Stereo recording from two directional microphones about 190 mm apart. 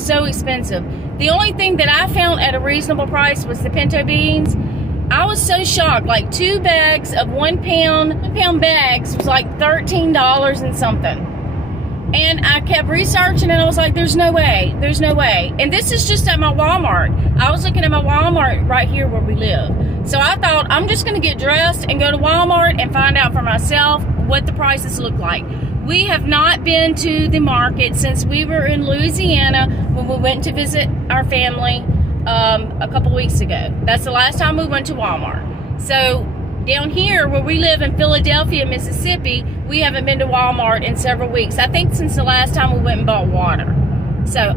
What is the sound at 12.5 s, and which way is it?
Speech, 90° right.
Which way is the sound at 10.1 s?
5° right (ahead or behind).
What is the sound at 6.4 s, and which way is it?
Speech, 90° right.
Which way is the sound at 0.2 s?
90° right.